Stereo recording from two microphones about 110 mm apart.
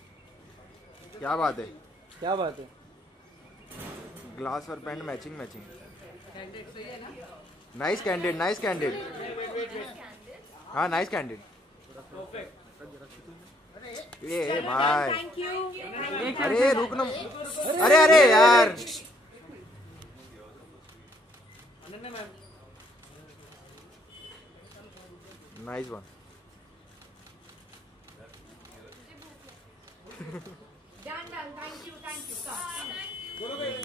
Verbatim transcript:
क्या बात है, क्या बात है। ग्लास और पेन मैचिंग मैचिंग। कैंडिड सही है ना? Nice candid, nice candid. हाँ नाइस कैंडिड। ये भाई अरे रुक ना, अरे अरे यार nice one. Done, done. Thank you, thank you.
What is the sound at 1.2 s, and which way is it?
Speech, 5° left (ahead or behind).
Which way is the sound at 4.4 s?
Centre (ahead or behind).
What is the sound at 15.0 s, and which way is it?
Speech, 60° left (ahead or behind).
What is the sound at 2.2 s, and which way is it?
Speech, 45° right (ahead or behind).